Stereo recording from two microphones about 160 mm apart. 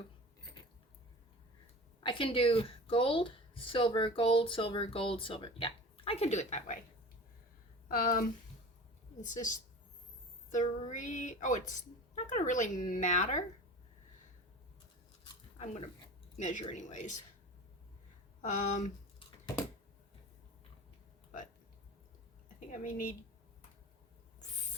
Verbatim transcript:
I can do gold, silver, gold, silver, gold, silver. Yeah, I can do it that way. Um, is this three? Oh, it's not going to really matter. I'm going to measure anyways. Um, but I think I may need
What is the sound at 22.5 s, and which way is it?
A woman's voice, 55° left (ahead or behind).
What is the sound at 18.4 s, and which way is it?
Speech, 50° left (ahead or behind).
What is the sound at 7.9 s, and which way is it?
Speech, 60° left (ahead or behind).